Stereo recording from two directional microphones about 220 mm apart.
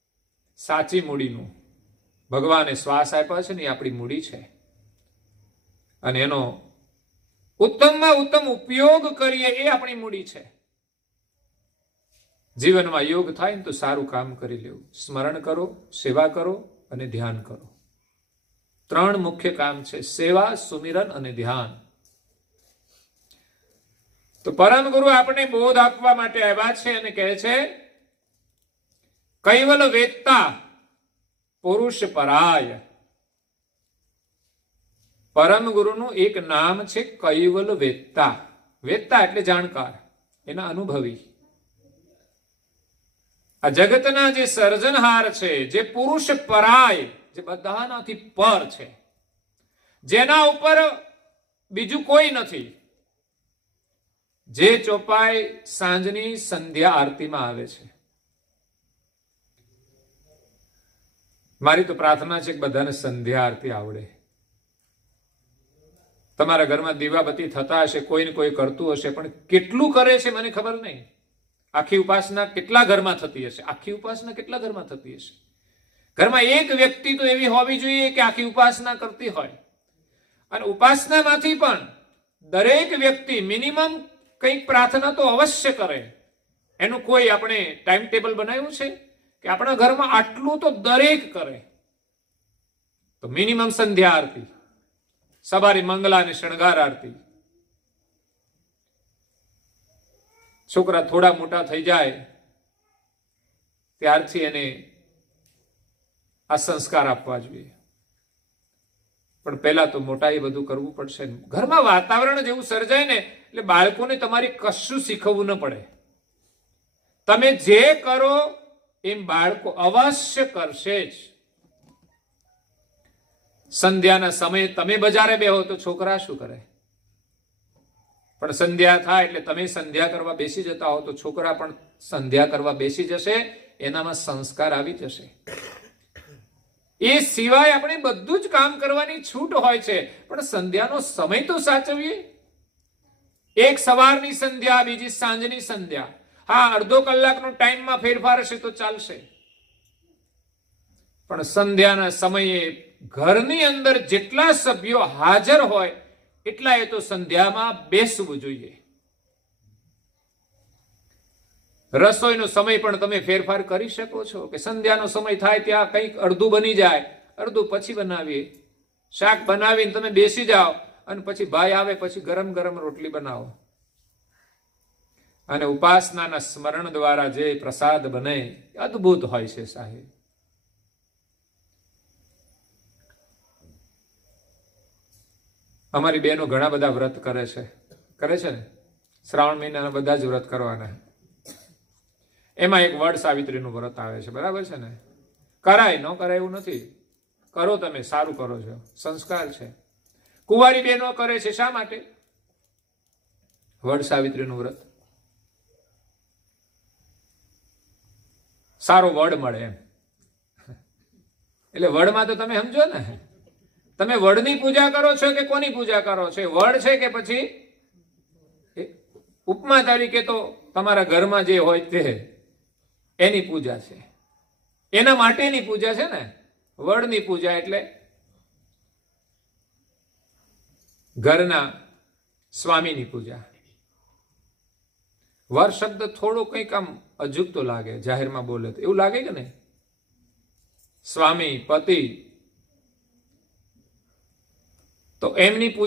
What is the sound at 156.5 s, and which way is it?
A man's voice, 5° left (ahead or behind).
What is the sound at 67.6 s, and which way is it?
A man's voice, 35° right (ahead or behind).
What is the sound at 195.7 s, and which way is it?
A man's voice, 35° right (ahead or behind).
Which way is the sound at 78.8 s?
Centre (ahead or behind).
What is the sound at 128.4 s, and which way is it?
A man's voice, 35° right (ahead or behind).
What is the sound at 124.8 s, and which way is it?
A man's voice, 35° right (ahead or behind).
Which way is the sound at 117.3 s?
35° right (ahead or behind).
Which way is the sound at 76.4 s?
35° right (ahead or behind).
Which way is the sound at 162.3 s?
5° right (ahead or behind).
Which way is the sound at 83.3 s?
35° right (ahead or behind).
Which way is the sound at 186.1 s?
35° right (ahead or behind).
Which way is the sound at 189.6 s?
35° right (ahead or behind).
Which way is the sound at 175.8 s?
35° right (ahead or behind).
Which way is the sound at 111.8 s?
35° right (ahead or behind).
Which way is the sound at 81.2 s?
35° right (ahead or behind).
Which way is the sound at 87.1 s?
35° right (ahead or behind).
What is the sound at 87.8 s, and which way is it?
Speech, 5° right (ahead or behind).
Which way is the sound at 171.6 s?
35° right (ahead or behind).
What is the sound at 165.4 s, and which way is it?
A man's voice, 35° right (ahead or behind).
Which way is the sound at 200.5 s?
35° right (ahead or behind).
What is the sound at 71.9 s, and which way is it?
A man's voice, 35° right (ahead or behind).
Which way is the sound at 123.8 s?
Centre (ahead or behind).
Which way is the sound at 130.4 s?
35° right (ahead or behind).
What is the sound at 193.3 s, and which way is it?
A man's voice, 35° right (ahead or behind).